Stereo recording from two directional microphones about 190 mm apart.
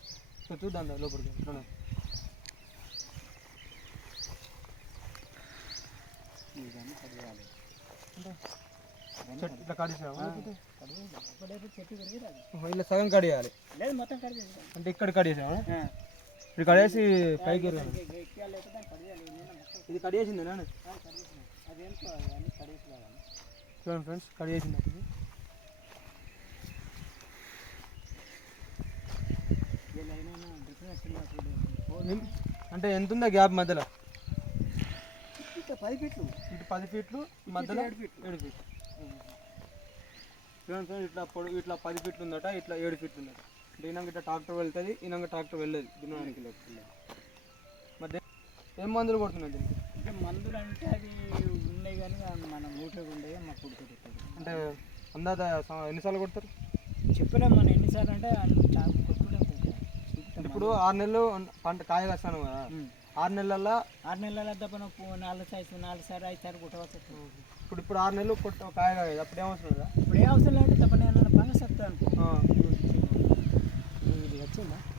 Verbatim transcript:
చూద్దాం లోపలికి. ఇట్లా కడిసావా? ఇలా సగం కడియాలి అంటే ఇక్కడ కడిసావా? ఇది కడేసి పైకి ఇది కడిగేసింది చూడండి ఫ్రెండ్స్, కడిగేసింది. అంటే ఎంత ఉందా గ్యాప్ మధ్యలో? పది ఫీట్లు ఇటు పది ఫీట్లు మధ్యలో ఏడు ఫీట్లు ఏడు ఫీట్లు చూడండి ఫ్రెండ్స్. ఇట్లా పొడుగు ఇట్లా పది ఫీట్లు ఉందట, ఇట్లా ఏడు ఫీట్లు ఉందట. అంటే ఈనాక ఇట్లా ట్రాక్టర్ వెళ్తుంది, ఈనాక ట్రాక్టర్ వెళ్ళదు దున్నడానికి లేదు. మరి ఏం మందులు కొడుతున్నాయి దీనికి? అంటే మందులు అంటే అది ఉన్నాయి కానీ మన ఊటకు ఉండే మా కొడుకు అంటే అందాజ ఎన్నిసార్లు కొడతారు చెప్పలేము మనం. ఎన్నిసార్లు అంటే ఇప్పుడు ఆరు నెలలు పంట కాయ వస్తాను కదా, ఆరు నెలల్లో ఆరు నెలల తప్ప నాలుగు సైజు నాలుగు సార్లు ఐదు సార్లు కొట్టవచ్చు. ఇప్పుడు ఇప్పుడు ఆరు నెలలు కొట్ట కాయ కాదు, అప్పుడు ఏమవసరం కదా? ఇప్పుడు ఏ అవసరం లేదు తప్ప నేను పని వస్తాను అనుకో. ఇది వచ్చిందా?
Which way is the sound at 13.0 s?
65° left (ahead or behind).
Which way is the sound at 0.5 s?
10° left (ahead or behind).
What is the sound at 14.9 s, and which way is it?
Speech, 70° left (ahead or behind).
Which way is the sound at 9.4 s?
5° right (ahead or behind).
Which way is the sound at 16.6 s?
40° left (ahead or behind).